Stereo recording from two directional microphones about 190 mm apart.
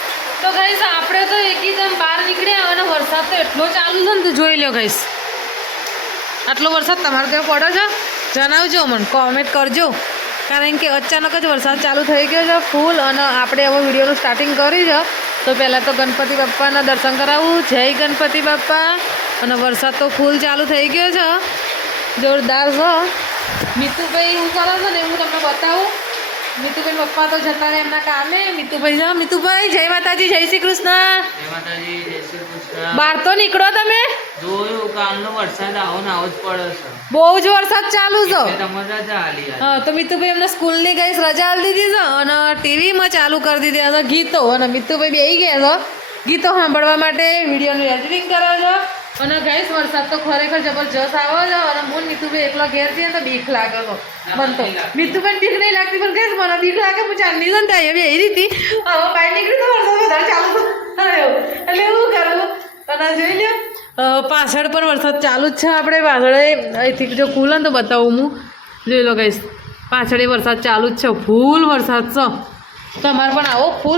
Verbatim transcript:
તો ગાઈસ આપણે તો એકદમ બહાર નીકળ્યા અને વરસાદ તો એટલો ચાલુ છે ને તો જોઈ લો ગાઈસ આટલો વરસાદ તમારે ત્યાં પડે છે જણાવજો મને કોમેન્ટ કરજો કારણ કે અચાનક જ વરસાદ ચાલુ થઈ ગયો છે ફૂલ અને આપણે હવે વિડીયોનું સ્ટાર્ટિંગ કરી છે તો પહેલાં તો ગણપતિ બાપ્પાના દર્શન કરાવું જય ગણપતિ બાપ્પા અને વરસાદ તો ફૂલ ચાલુ થઈ ગયો છે જોરદાર છે મીતુભાઈ હું કરો છો ને હું તમને બતાવું મીતુભાઈ પપ્પા તો જતા રહે એમના કામે મીતુભાઈ છે મીતુભાઈ જય માતાજી જય શ્રી કૃષ્ણ જય માતાજી જય શ્રી કૃષ્ણ બહાર તો નીકળો તમે જોયું કાલનો વરસાદ આવો ને આવો જ પડે છે બહુ જ વરસાદ ચાલુ છે તમારે રજા આલી હા તો મીતુભાઈ એમને સ્કૂલની ગઈ રજા આલી દીધી છે અને ટીવીમાં ચાલુ કરી દીધી હતા ગીતો અને મીતુભાઈ બેસી ગયા છે ગીતો સાંભળવા માટે વિડીયોનું એડિટિંગ કરે છે અને ગાઈસ વરસાદ તો ખરેખર જબરજસ્ત આવે છે અને મને મીતુભાઈ એકલો ઘેર છે તો બીક લાગે તો મને તો મીતુભાઈ બીક નહીં લાગતી પણ ગાઈસ મને બીક લાગે હું ચાંદની છે ને ત્યાં એવી એવી હતી હવે બહાર નીકળી તો વરસાદ વધારે ચાલુ થયો એટલે એવું કરવું અને જોઈ લો પાછળ પણ વરસાદ ચાલુ જ છે આપણે પાછળ અહીંથી જો ખુલે ને તો બતાવું હું જોઈ લો ગાઈસ પાછળ વરસાદ ચાલુ જ છે ફૂલ વરસાદ છે તમારે પણ આવો ફૂલ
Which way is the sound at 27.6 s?
20° right (ahead or behind).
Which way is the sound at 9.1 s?
40° left (ahead or behind).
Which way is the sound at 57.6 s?
45° left (ahead or behind).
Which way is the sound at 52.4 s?
15° right (ahead or behind).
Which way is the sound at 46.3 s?
15° left (ahead or behind).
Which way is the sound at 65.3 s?
25° left (ahead or behind).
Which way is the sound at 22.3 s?
25° left (ahead or behind).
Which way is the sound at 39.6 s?
35° left (ahead or behind).